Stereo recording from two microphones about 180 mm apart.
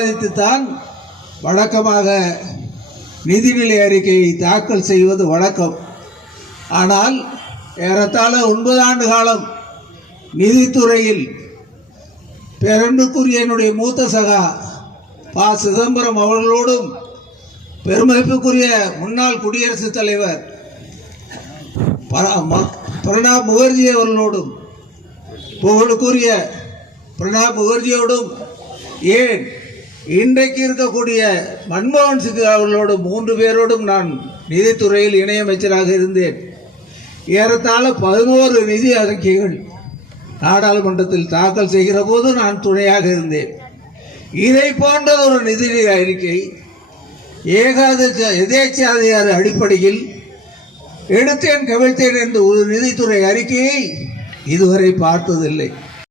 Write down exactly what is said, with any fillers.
தான் வழக்கமாக நிதிநிலை அறிக்கையை தாக்கல் செய்வது வழக்கம். ஆனால் ஏறத்தாழ ஒன்பது ஆண்டு காலம் நிதித்துறையில் பெருமைக்குரிய என்னுடைய மூத்த சகா ப சிதம்பரம் அவர்களோடும் பெருமதிப்புக்குரிய முன்னாள் குடியரசுத் தலைவர் பிரணாப் முகர்ஜி அவர்களோடும் புகழுக்குரிய பிரணாப் முகர்ஜியோடும் ஏன் இன்றைக்கு இருக்கக்கூடிய மன்மோகன் சிங் அவர்களோடும் மூன்று பேரோடும் நான் நிதித்துறையில் இணையமைச்சராக இருந்தேன். ஏறத்தாழ பதினோரு நிதி அறிக்கைகள் நாடாளுமன்றத்தில் தாக்கல் செய்கிற போது நான் துணையாக இருந்தேன். இதை போன்ற ஒரு நிதி அறிக்கை ஏகாதிபத்திய எதேச்சாதிகார அடிப்படையில் எடுத்தேன் கவிழ்த்தேன் என்ற ஒரு நிதித்துறை அறிக்கையை இதுவரை பார்த்ததில்லை.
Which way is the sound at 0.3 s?
45° left (ahead or behind).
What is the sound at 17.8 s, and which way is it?
A man's voice, 50° left (ahead or behind).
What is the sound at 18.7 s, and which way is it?
A man's voice, 45° left (ahead or behind).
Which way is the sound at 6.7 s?
50° left (ahead or behind).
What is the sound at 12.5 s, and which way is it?
A man's voice, 40° left (ahead or behind).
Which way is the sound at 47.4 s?
50° left (ahead or behind).